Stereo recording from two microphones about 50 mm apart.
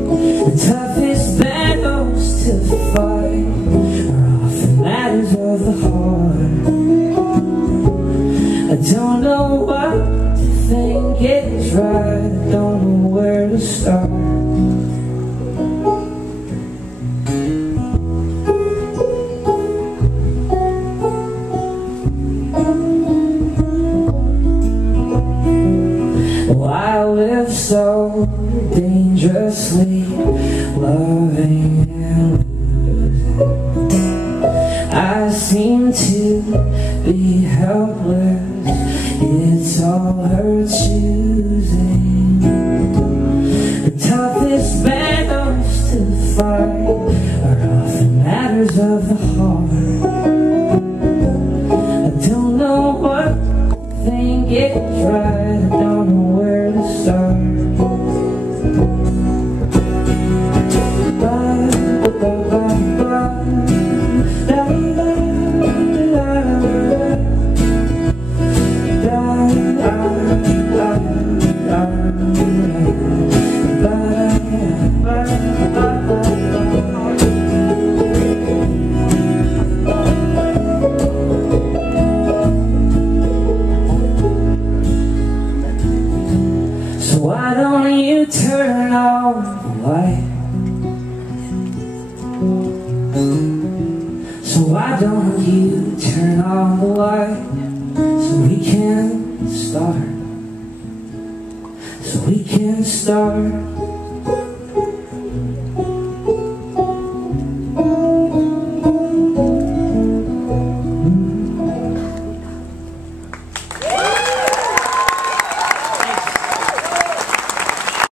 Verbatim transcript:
The toughest battles to fight are often matters of the heart. I don't know what to think is right, I don't know where to start. Oh, I live so dangerously, loving and losing. I seem to be helpless, it's all her choosing. The toughest battles to fight are often matters of the heart. I don't know what to think is right, I don't know where to start. So why don't you turn off the light? So why don't you turn on the light, so we can start, so we can start.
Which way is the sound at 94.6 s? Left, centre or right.
Centre.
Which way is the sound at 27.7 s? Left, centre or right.
Left.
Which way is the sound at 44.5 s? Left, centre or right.
Centre.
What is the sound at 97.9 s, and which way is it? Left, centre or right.
Music, centre.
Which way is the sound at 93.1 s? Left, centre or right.
Centre.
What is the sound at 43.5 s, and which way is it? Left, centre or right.
Music, left.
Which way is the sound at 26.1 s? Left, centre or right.
Centre.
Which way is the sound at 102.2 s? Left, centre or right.
Left.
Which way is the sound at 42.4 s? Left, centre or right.
Centre.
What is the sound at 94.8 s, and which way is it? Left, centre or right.
Music, left.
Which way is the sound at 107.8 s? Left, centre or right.
Centre.